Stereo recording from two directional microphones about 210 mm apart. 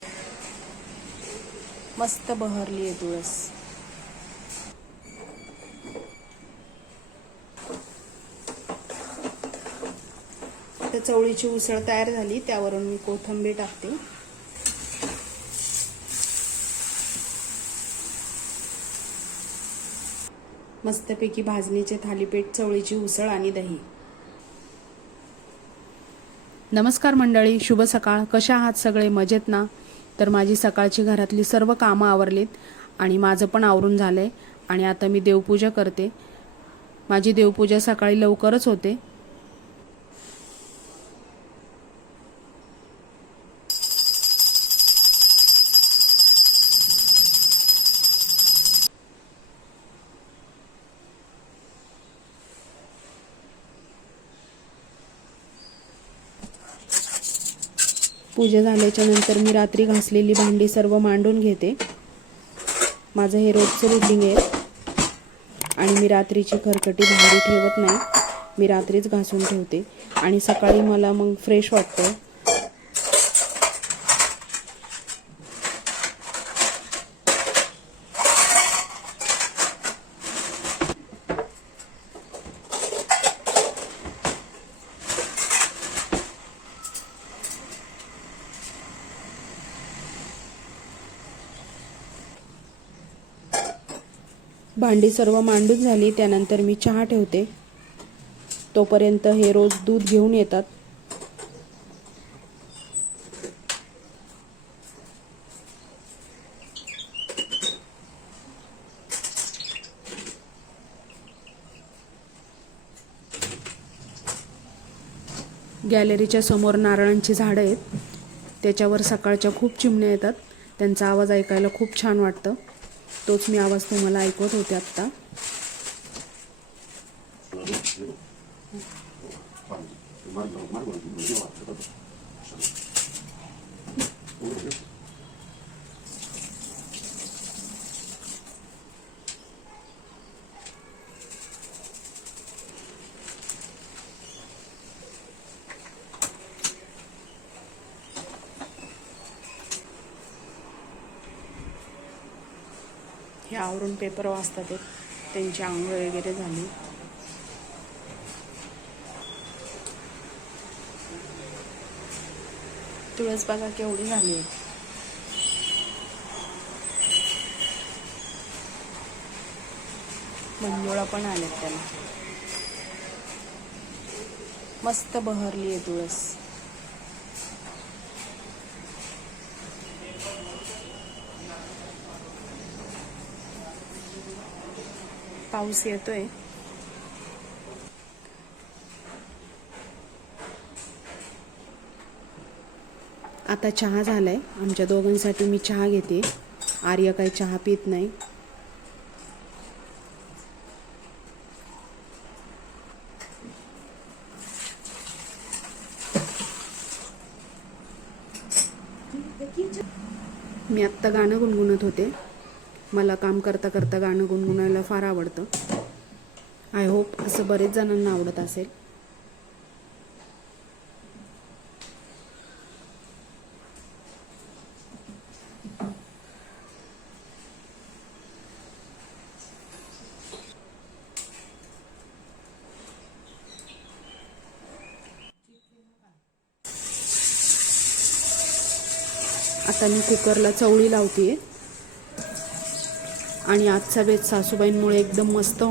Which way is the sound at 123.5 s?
45° right (ahead or behind).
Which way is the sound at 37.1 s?
50° right (ahead or behind).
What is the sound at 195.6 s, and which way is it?
Speech, 45° right (ahead or behind).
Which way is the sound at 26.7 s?
50° right (ahead or behind).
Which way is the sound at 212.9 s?
50° right (ahead or behind).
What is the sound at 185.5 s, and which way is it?
Speech, 10° left (ahead or behind).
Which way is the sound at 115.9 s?
55° right (ahead or behind).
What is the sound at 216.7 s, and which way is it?
Speech, 50° right (ahead or behind).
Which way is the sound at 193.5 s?
45° right (ahead or behind).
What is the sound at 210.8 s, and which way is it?
Speech, 50° right (ahead or behind).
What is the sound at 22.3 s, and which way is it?
Speech, 40° right (ahead or behind).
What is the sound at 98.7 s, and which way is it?
Speech, 40° right (ahead or behind).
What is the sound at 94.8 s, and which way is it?
Speech, 40° right (ahead or behind).